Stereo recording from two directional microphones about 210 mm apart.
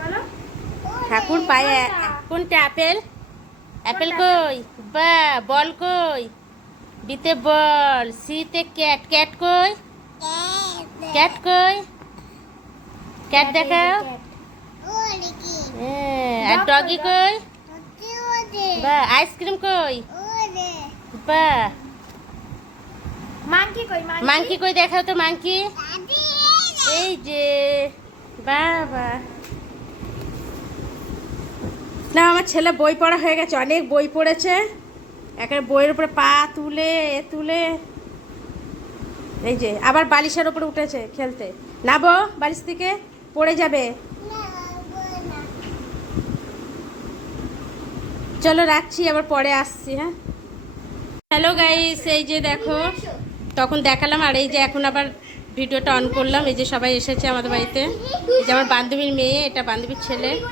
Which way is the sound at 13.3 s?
Centre (ahead or behind).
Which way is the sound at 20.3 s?
50° left (ahead or behind).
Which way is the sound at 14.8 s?
55° left (ahead or behind).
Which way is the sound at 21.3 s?
Centre (ahead or behind).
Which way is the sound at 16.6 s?
Centre (ahead or behind).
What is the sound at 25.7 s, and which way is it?
Children playing, 45° left (ahead or behind).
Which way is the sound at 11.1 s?
Centre (ahead or behind).